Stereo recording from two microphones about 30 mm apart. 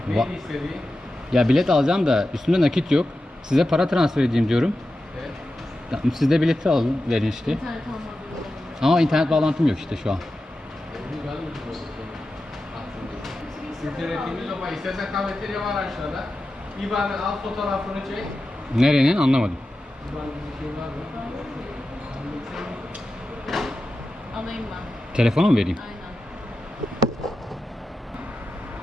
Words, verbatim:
Neyini istediğin? Ya bilet alacağım da üstümde nakit yok. Size para transfer edeyim diyorum. Evet. Tamam, siz de bileti alın, verin işte. İnternet Ama internet bağlantım yok işte şu an. İnternetimiz yok. İstersen kafeterya var aşağıda. İBAN'ın al fotoğrafını çek. Nerenin anlamadım. Alayım ben. Telefona mı vereyim? Aynen.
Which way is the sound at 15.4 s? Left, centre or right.
Centre.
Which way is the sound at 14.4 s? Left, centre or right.
Centre.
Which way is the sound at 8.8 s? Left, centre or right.
Centre.